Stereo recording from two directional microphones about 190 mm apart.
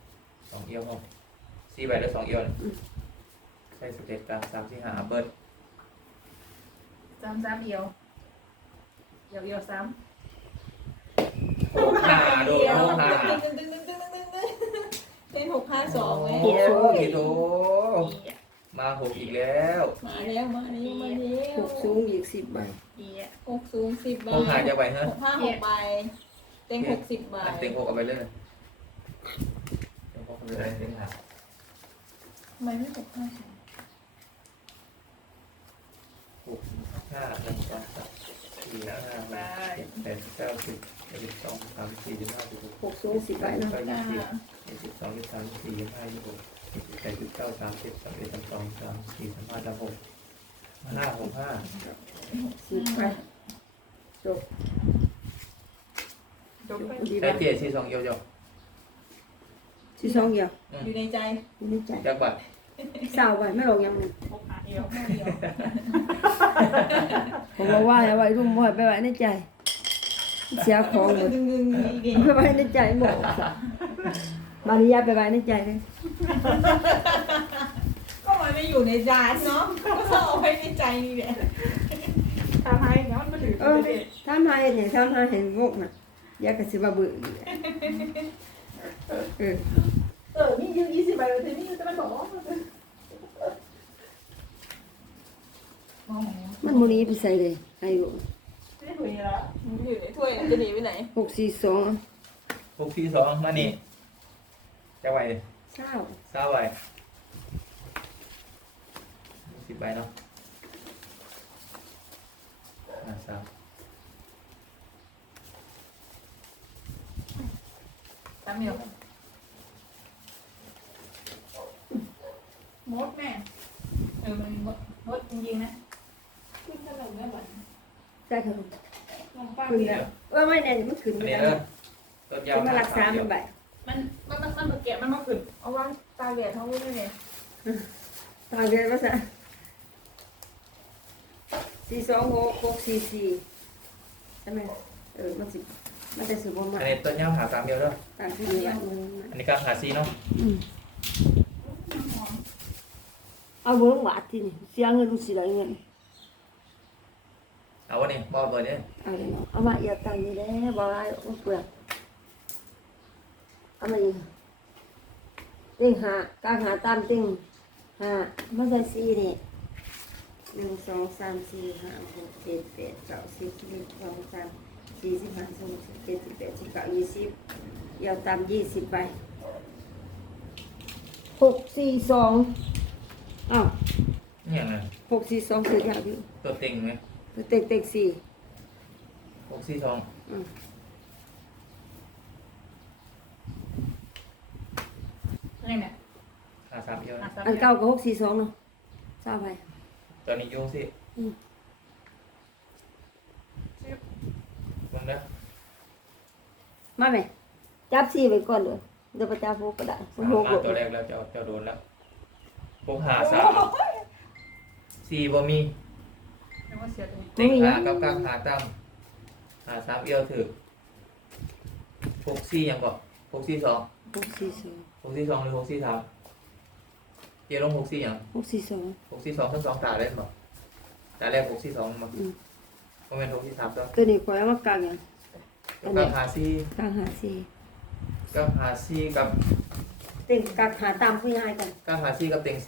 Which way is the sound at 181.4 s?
20° left (ahead or behind).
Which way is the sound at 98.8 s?
15° right (ahead or behind).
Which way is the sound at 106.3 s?
55° right (ahead or behind).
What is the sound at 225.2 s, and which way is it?
Speech, 55° right (ahead or behind).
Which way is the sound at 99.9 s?
25° left (ahead or behind).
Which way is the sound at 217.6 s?
55° right (ahead or behind).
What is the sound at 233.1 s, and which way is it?
Speech, 55° right (ahead or behind).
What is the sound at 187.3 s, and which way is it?
A woman's voice, 50° left (ahead or behind).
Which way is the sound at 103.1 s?
45° right (ahead or behind).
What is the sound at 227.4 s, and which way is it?
Speech, 55° right (ahead or behind).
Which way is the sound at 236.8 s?
45° left (ahead or behind).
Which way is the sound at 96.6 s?
45° left (ahead or behind).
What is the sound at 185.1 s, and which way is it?
Speech, 55° left (ahead or behind).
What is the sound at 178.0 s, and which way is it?
Speech, 60° left (ahead or behind).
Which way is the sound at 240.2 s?
60° left (ahead or behind).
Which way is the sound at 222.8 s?
55° right (ahead or behind).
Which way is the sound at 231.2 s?
55° right (ahead or behind).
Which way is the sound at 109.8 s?
55° right (ahead or behind).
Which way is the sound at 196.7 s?
55° right (ahead or behind).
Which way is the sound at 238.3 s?
60° right (ahead or behind).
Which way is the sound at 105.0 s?
55° right (ahead or behind).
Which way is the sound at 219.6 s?
55° right (ahead or behind).